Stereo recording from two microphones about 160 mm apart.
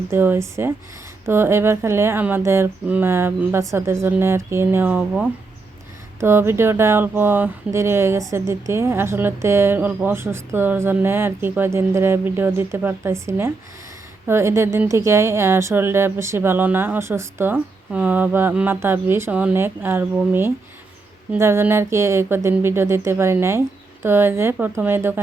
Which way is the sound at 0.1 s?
15° right (ahead or behind).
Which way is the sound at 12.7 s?
15° right (ahead or behind).